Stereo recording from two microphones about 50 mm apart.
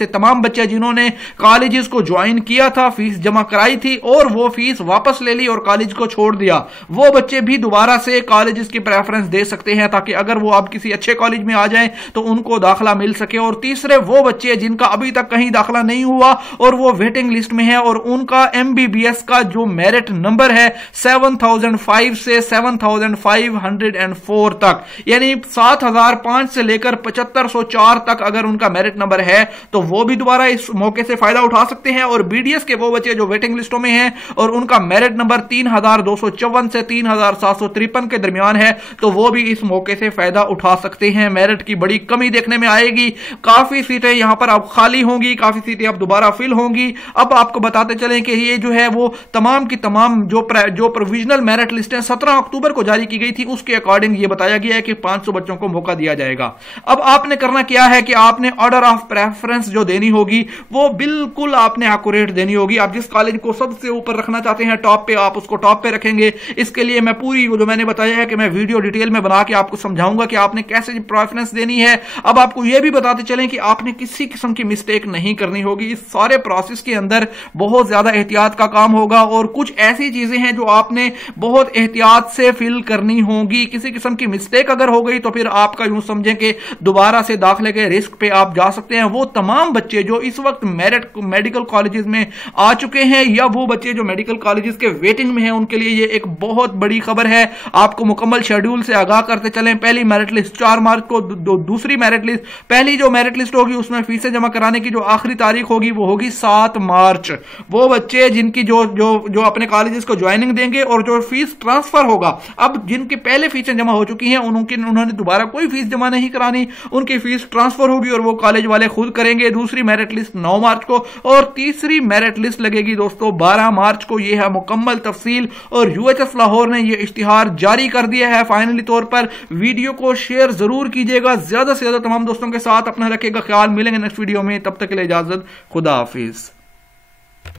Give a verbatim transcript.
तमाम बच्चे जिन्होंने कॉलेजेस को ज्वाइन किया था, फीस जमा कराई थी और वो फीस वापस ले ली और कॉलेज को छोड़ दिया, वो बच्चे भी दोबारा से कॉलेजेस की प्रेफरेंस दे सकते हैं ताकि अगर वो अब किसी अच्छे कॉलेज में आ जाएं तो उनको दाखिला मिल सके। और तीसरे वो बच्चे जिनका अभी तक कहीं दाखिला नहीं हुआ और वो वेटिंग लिस्ट में है और उनका एमबीबीएस का जो मेरिट नंबर है सेवन थाउजेंड फाइव से seven thousand five hundred and four तक, यानी सात हजार पांच से लेकर पचहत्तर सौ चार तक अगर उनका मेरिट नंबर है तो वो भी दोबारा इस मौके से फायदा उठा सकते हैं। और बीडीएस के वो बच्चे जो वेटिंग लिस्टों में हैं और उनका मेरिट नंबर तीन हजार दो सौ चौवन से तीन हजार सात सौ तिरपन के दरमियान है तो वो भी इस मौके से फायदा उठा सकते हैं। मेरिट की बड़ी कमी देखने में आएगी, काफी सीटें यहां पर अब खाली होंगी, काफी सीटें अब दोबारा फिल होंगी। अब आपको बताते चलें कि ये जो है वो तमाम की तमाम जो जो प्रोविजनल मेरिट लिस्टें सत्रह अक्टूबर को जारी की गई थी उसके अकॉर्डिंग ये बताया गया है कि पांच सौ बच्चों को मौका दिया जाएगा। अब आपने करना क्या है कि आपने ऑर्डर ऑफ प्रेफरेंस जो देनी होगी वो बिल्कुल आपने एक्यूरेट देनी होगी। आप जिस कॉलेज को सबसे ऊपर रखना चाहते हैं टॉप पे, आप उसको टॉप पे रखेंगे। इसके लिए मैं पूरी जो मैंने बताया है कि मैं वीडियो डिटेल में बना के आपको समझाऊंगा कि आपने कैसे प्रेफरेंस देनी है। अब आपको यह भी बताते चलें कि आपने किसी किस्म की मिस्टेक नहीं करनी होगी। इस सारे प्रोसेस के अंदर बहुत ज्यादा एहतियात का काम होगा और कुछ ऐसी चीजें हैं जो आपने बहुत एहतियात से फिल करनी होगी। किसी किस्म की मिस्टेक अगर हो गई तो फिर आपका यूं समझें कि दोबारा से दाखिले के रिस्क पे आप जा सकते हैं। वो तमाम बच्चे जो इस वक्त मेरिट मेडिकल कॉलेजेस में आ चुके हैं या वो बच्चे जो मेडिकल कॉलेजेस के वेटिंग में हैं उनके लिए ये एक बहुत बड़ी खबर है। आपको मुकम्मल शेड्यूल से आगाह करते चलें। पहली मेरिट लिस्ट चार मार्च को, दूसरी मेरिट लिस्ट पहली जो मेरिट लिस्ट होगी उसमें फीसें जमा कराने की जो आखिरी तारीख होगी वो होगी सात मार्च। वो बच्चे जिनकी जो जो जो अपने कॉलेजेस को ज्वाइनिंग देंगे और जो फीस ट्रांसफर होगा, अब जिनके पहले फीसें जमा हो चुकी हैं उनकी उन्होंने दोबारा कोई फीस जमा नहीं करानी, उनकी फीस ट्रांसफर होगी और वो कॉलेज वाले खुद करेंगे। दूसरी मेरिट लिस्ट नौ मार्च को और तीसरी मेरिट लिस्ट लगेगी दोस्तों बारह मार्च को। यह है मुकम्मल तफसील और यूएचएस लाहौर ने यह इश्तिहार जारी कर दिया है फाइनली तौर पर। वीडियो को शेयर जरूर कीजिएगा ज्यादा से ज्यादा तमाम दोस्तों के साथ। अपना रखिएगा ख्याल, मिलेंगे नेक्स्ट वीडियो में, तब तक के लिए इजाजत, खुदा हाफिज।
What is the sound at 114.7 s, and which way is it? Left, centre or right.
Speech, centre.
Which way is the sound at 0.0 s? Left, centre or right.
Centre.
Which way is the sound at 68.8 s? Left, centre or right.
Centre.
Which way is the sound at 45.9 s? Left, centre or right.
Centre.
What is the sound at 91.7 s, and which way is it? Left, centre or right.
A man's voice, centre.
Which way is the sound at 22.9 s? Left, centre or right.
Centre.